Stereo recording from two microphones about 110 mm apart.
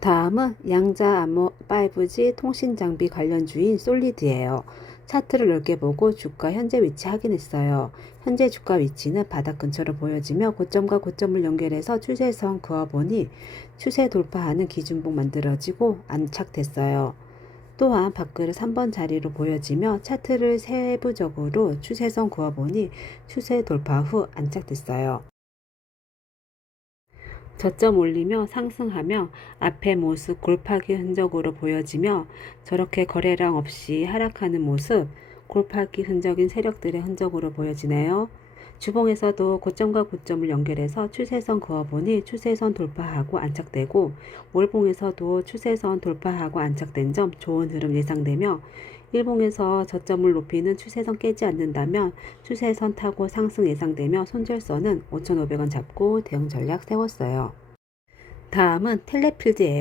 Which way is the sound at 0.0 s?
40° left (ahead or behind).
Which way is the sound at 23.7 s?
40° left (ahead or behind).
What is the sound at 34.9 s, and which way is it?
A woman's voice, 50° left (ahead or behind).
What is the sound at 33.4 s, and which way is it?
A woman's voice, 65° left (ahead or behind).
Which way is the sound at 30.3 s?
70° left (ahead or behind).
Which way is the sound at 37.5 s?
70° left (ahead or behind).